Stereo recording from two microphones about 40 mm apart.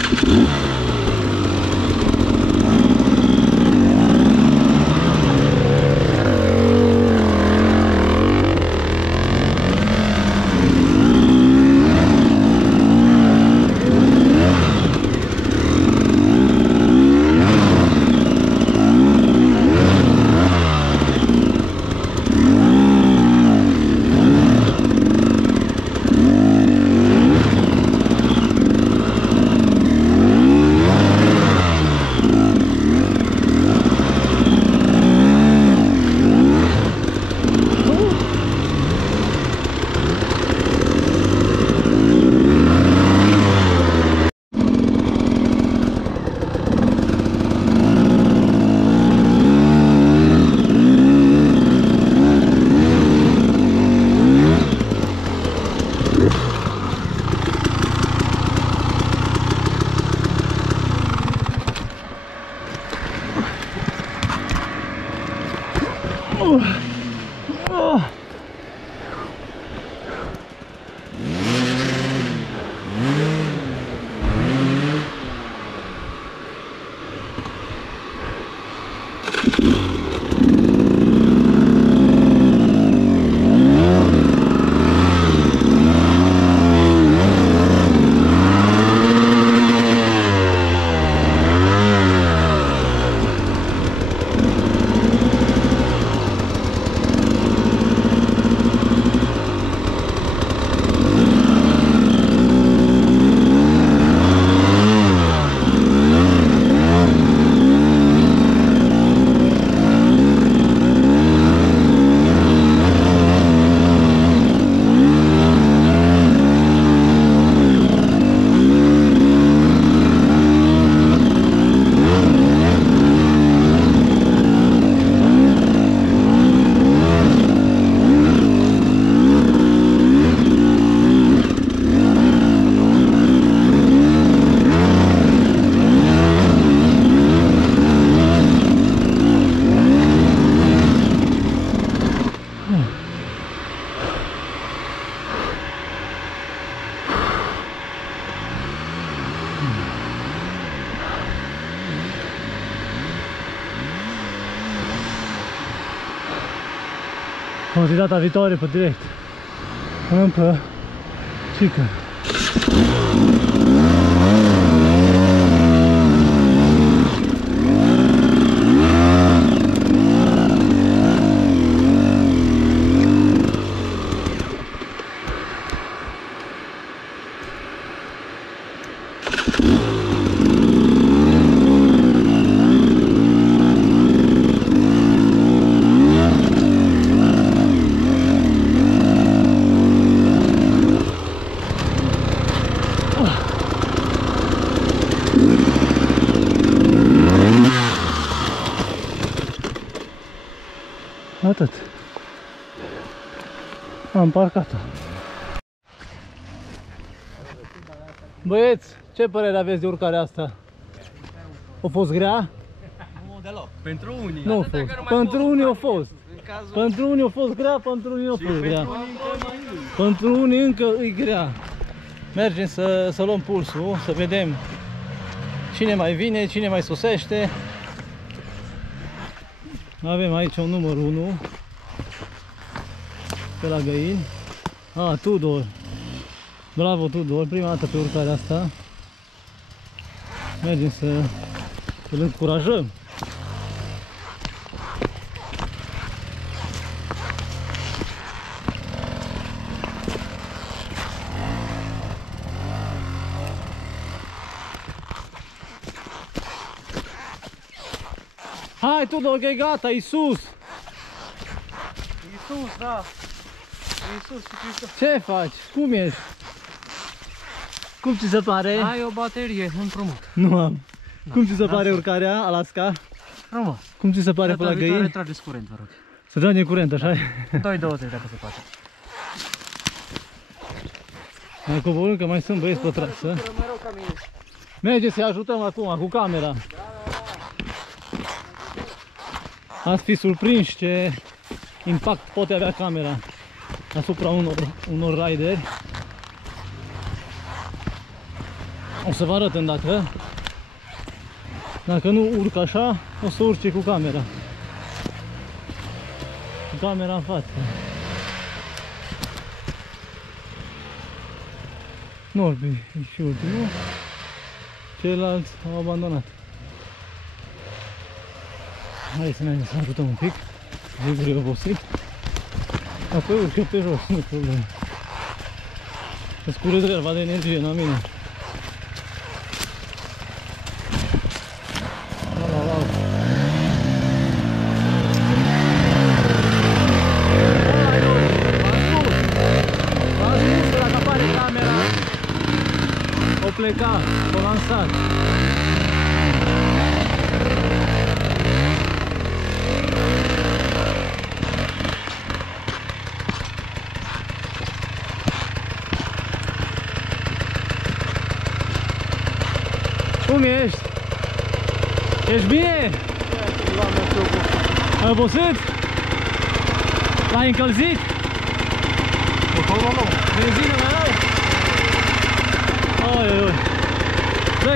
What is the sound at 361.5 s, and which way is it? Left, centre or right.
Vehicle, right.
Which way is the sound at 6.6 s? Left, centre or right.
Right.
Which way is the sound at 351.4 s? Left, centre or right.
Right.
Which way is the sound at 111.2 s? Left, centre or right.
Centre.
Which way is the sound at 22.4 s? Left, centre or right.
Right.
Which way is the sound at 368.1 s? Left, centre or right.
Right.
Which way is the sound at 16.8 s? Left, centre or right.
Right.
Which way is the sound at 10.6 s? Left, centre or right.
Right.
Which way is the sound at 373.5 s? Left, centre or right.
Right.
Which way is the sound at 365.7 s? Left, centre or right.
Right.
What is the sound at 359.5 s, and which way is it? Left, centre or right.
Vehicle, right.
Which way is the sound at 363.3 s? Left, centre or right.
Right.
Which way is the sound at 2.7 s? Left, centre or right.
Right.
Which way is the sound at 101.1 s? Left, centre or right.
Centre.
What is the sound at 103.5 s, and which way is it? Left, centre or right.
Vehicle, centre.